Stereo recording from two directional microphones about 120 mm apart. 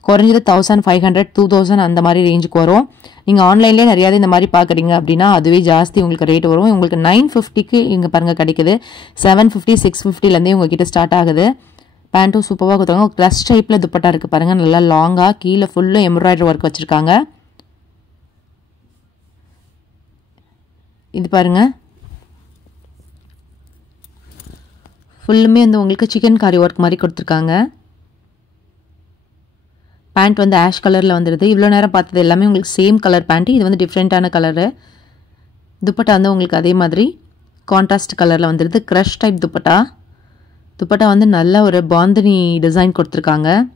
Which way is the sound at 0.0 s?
40° left (ahead or behind).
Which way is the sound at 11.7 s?
40° left (ahead or behind).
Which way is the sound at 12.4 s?
30° left (ahead or behind).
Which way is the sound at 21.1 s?
35° left (ahead or behind).